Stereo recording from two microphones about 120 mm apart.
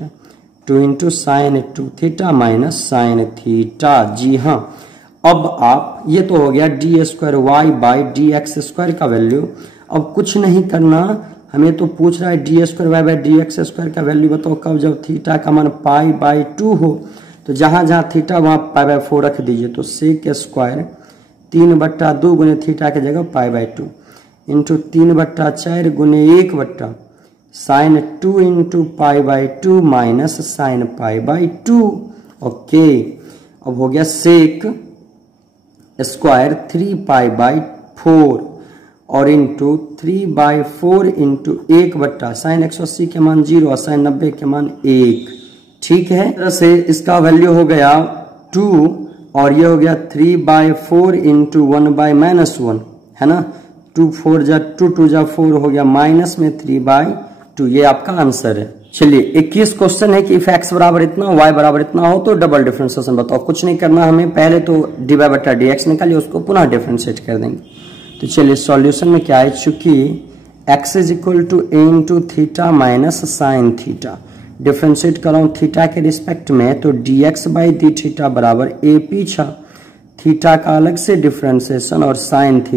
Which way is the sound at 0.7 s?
40° right (ahead or behind).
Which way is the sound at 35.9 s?
30° right (ahead or behind).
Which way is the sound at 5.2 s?
30° right (ahead or behind).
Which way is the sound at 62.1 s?
25° right (ahead or behind).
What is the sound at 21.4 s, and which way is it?
A man's voice, 35° right (ahead or behind).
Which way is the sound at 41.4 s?
30° right (ahead or behind).